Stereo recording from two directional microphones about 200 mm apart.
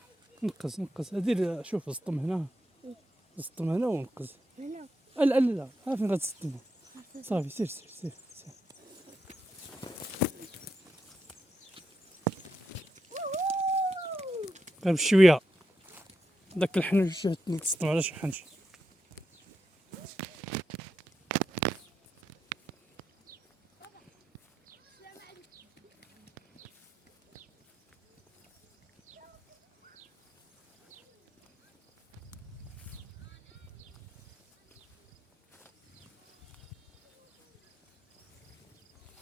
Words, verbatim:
نقص نقص ادير شوف السطم هنا السطم هنا ونقص هنا لا لا لا ها فين غتسطم صافي سير سير سير سير غير بشويه داك الحنوج شفتني تسطم على شي حنج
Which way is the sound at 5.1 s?
10° right (ahead or behind).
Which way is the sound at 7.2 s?
10° right (ahead or behind).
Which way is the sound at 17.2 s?
20° left (ahead or behind).